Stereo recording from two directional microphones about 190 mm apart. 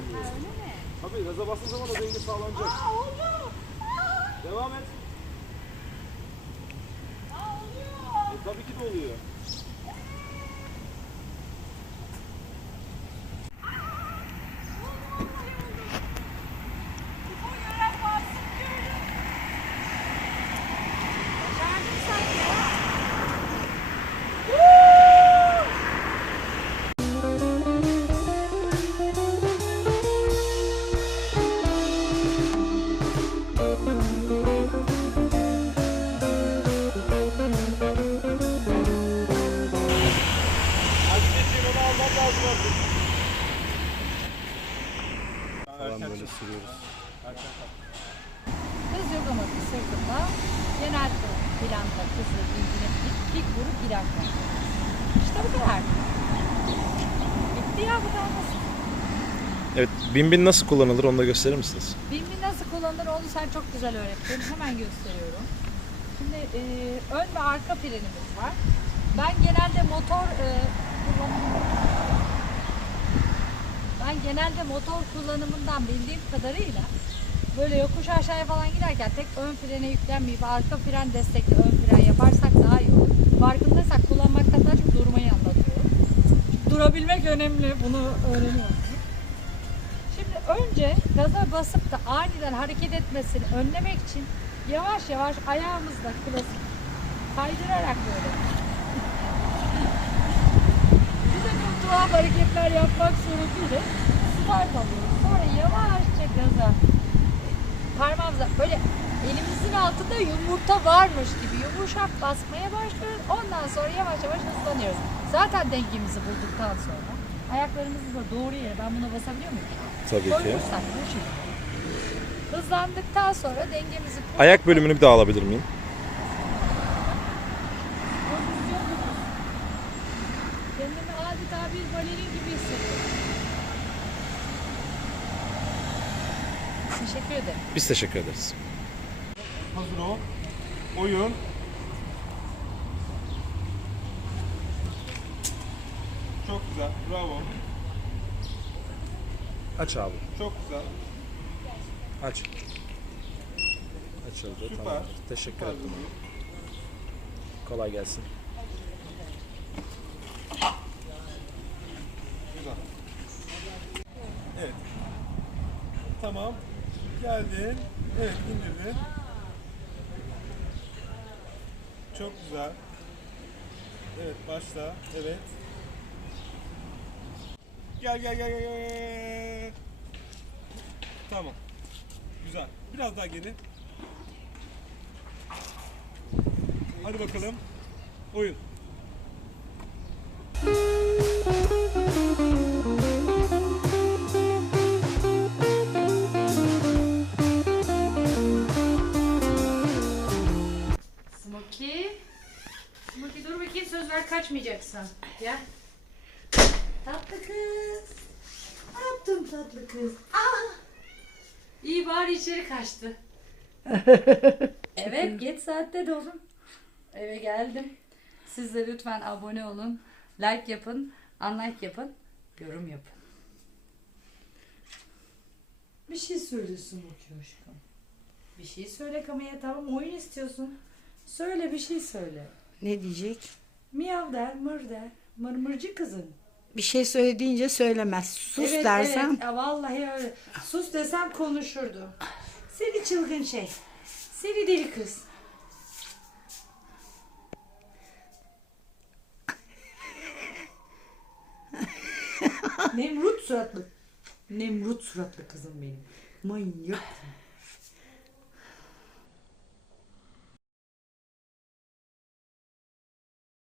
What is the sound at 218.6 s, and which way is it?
A woman's voice, 15° left (ahead or behind).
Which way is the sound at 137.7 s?
Centre (ahead or behind).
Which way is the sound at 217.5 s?
10° right (ahead or behind).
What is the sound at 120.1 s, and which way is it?
Speech, 10° right (ahead or behind).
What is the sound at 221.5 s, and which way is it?
A woman's voice, 5° left (ahead or behind).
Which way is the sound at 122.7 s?
Centre (ahead or behind).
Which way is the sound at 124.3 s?
5° right (ahead or behind).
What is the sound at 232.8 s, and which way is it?
A woman's voice, centre (ahead or behind).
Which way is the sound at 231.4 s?
5° left (ahead or behind).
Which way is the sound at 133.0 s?
55° left (ahead or behind).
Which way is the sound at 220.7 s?
5° right (ahead or behind).